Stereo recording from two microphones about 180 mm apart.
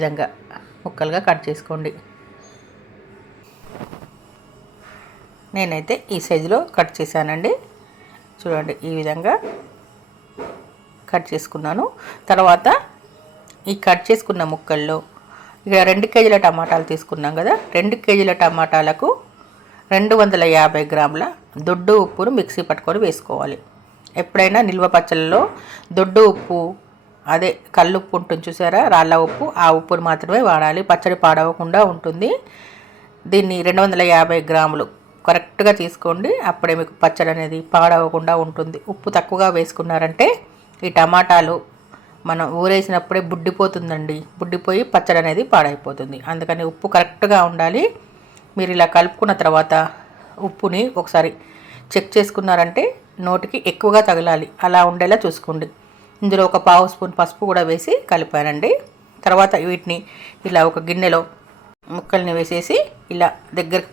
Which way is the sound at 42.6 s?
5° left (ahead or behind).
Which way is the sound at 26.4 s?
20° right (ahead or behind).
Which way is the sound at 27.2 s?
5° left (ahead or behind).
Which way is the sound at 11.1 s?
5° left (ahead or behind).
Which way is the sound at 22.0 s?
5° left (ahead or behind).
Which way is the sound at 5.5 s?
5° left (ahead or behind).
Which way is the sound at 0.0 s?
Centre (ahead or behind).